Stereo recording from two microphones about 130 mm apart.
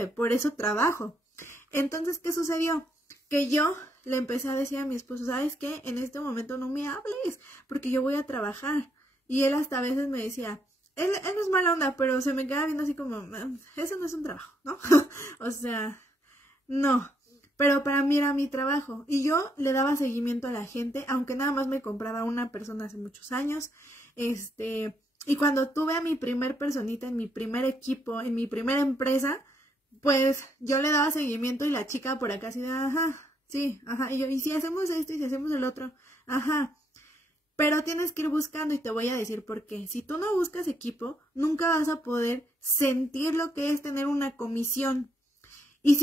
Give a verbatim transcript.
por eso trabajo. Entonces, ¿qué sucedió? Que yo le empecé a decir a mi esposo, ¿sabes qué? En este momento no me hables, porque yo voy a trabajar. Y él hasta a veces me decía, él, él no es mala onda, pero se me queda viendo así como, eso no es un trabajo, ¿no? O sea, no. Pero para mí era mi trabajo. Y yo le daba seguimiento a la gente, aunque nada más me compraba una persona hace muchos años. Este, y cuando tuve a mi primer personita en mi primer equipo, en mi primera empresa, pues yo le daba seguimiento y la chica por acá así de, ajá, sí, ajá. Y yo, y si hacemos esto y si hacemos el otro, ajá. Pero tienes que ir buscando y te voy a decir por qué. Si tú no buscas equipo, nunca vas a poder sentir lo que es tener una comisión.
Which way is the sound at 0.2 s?
20° left (ahead or behind).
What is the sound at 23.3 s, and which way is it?
A woman's voice, 20° left (ahead or behind).